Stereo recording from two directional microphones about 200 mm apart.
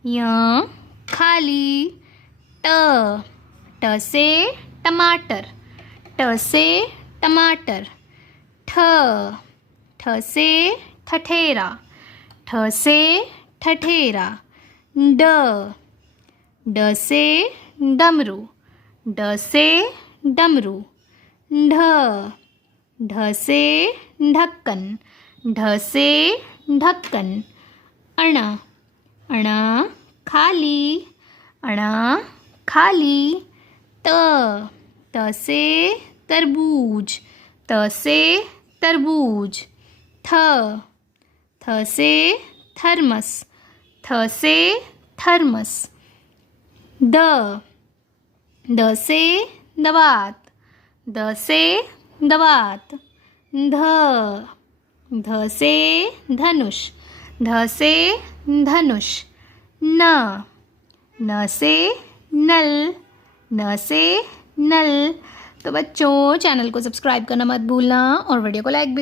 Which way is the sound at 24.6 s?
20° left (ahead or behind).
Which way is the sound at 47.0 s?
35° left (ahead or behind).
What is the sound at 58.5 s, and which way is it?
Speech, 20° right (ahead or behind).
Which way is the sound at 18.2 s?
Centre (ahead or behind).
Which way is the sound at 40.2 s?
40° left (ahead or behind).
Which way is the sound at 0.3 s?
25° left (ahead or behind).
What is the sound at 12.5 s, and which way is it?
A woman's voice, 10° left (ahead or behind).